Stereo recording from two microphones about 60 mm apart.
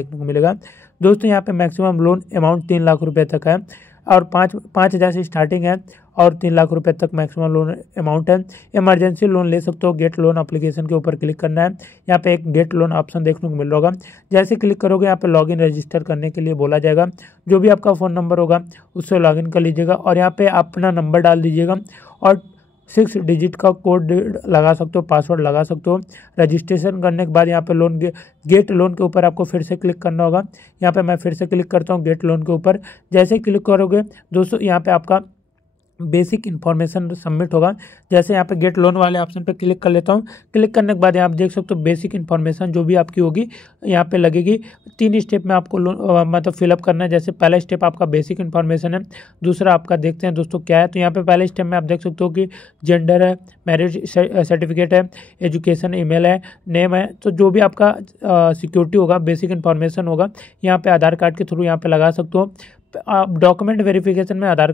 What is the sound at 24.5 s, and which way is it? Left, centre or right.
Speech, left.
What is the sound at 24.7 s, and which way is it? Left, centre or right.
Speech, left.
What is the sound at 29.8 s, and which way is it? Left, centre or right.
Speech, left.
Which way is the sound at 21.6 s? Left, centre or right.
Left.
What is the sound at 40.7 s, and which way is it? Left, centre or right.
Speech, centre.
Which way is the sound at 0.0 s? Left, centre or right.
Left.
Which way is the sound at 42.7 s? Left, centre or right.
Centre.